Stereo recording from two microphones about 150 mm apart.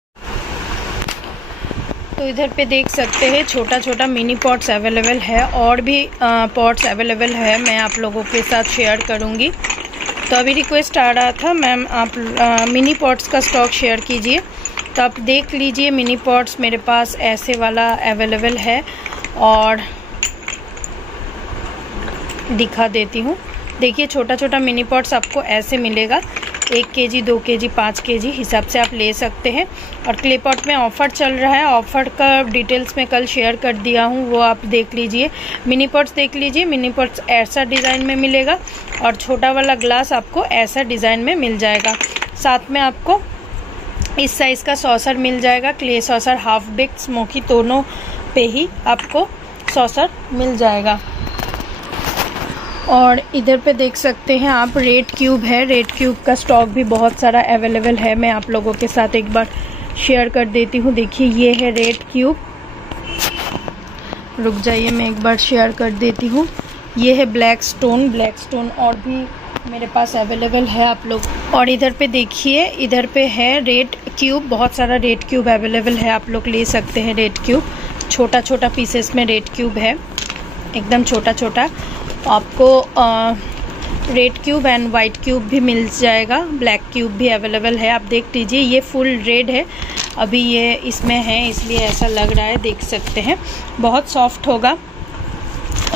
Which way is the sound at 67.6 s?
45° right (ahead or behind).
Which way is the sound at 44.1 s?
5° right (ahead or behind).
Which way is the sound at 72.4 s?
10° left (ahead or behind).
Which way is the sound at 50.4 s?
30° right (ahead or behind).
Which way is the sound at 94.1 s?
25° right (ahead or behind).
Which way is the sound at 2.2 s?
Centre (ahead or behind).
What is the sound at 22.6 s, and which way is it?
Speech, 10° right (ahead or behind).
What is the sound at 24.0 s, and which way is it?
Speech, 10° right (ahead or behind).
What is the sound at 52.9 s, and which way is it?
A woman's voice, 30° right (ahead or behind).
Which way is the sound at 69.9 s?
40° right (ahead or behind).